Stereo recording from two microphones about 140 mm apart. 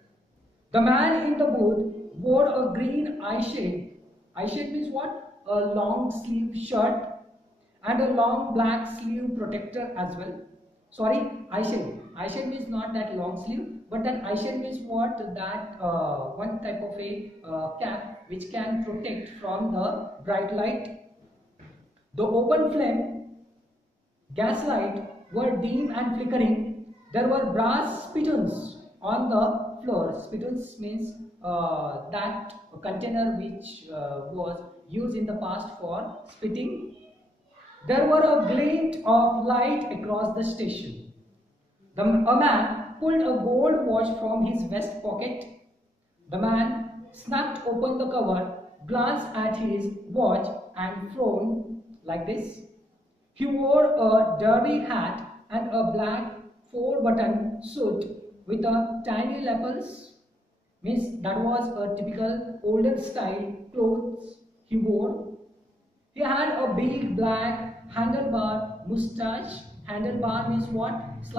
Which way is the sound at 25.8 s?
10° right (ahead or behind).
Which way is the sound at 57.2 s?
10° right (ahead or behind).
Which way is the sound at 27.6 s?
10° right (ahead or behind).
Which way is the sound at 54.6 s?
10° right (ahead or behind).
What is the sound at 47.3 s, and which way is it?
A woman's voice, 25° right (ahead or behind).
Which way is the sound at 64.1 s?
10° right (ahead or behind).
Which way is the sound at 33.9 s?
15° right (ahead or behind).